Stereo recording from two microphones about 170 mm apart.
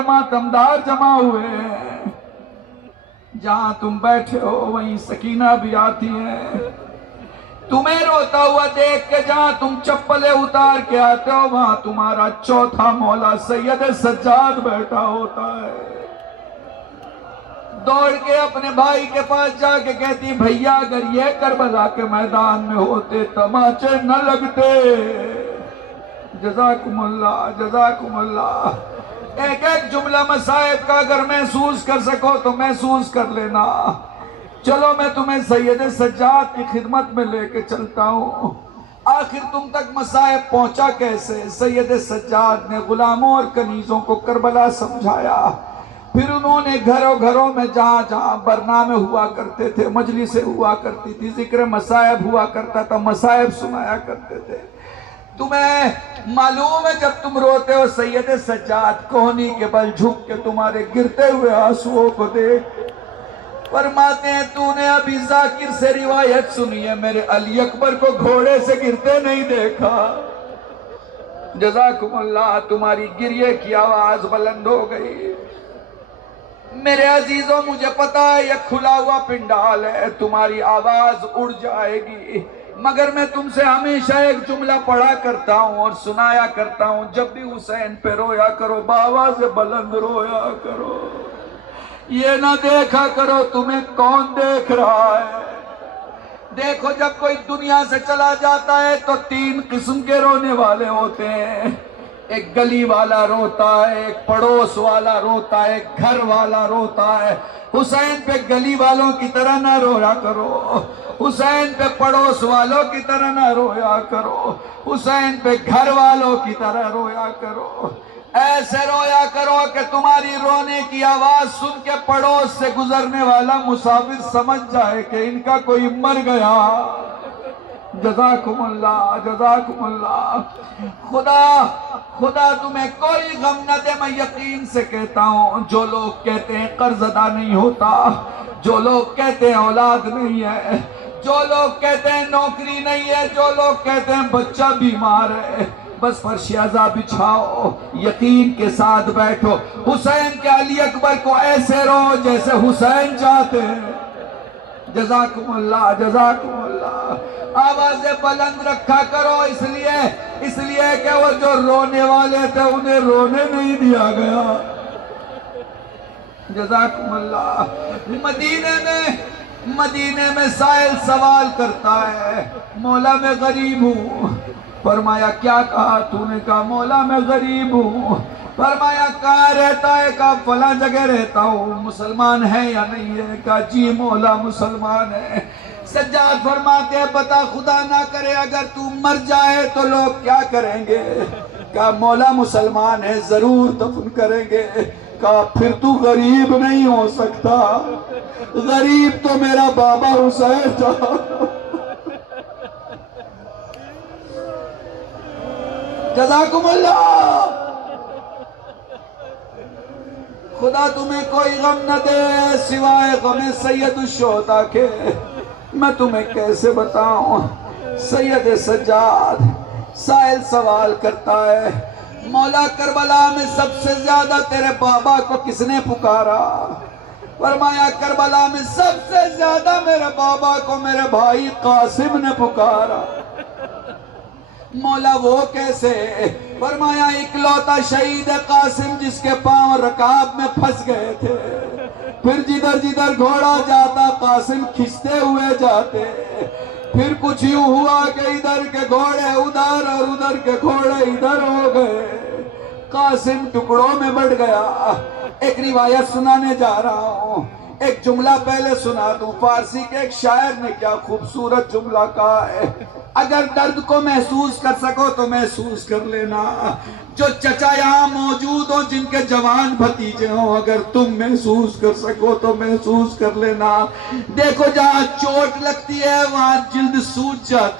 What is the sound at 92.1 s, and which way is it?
Speech, 35° right (ahead or behind).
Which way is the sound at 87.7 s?
50° right (ahead or behind).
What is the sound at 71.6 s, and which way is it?
A man's voice, 65° right (ahead or behind).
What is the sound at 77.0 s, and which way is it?
A man's voice, 70° right (ahead or behind).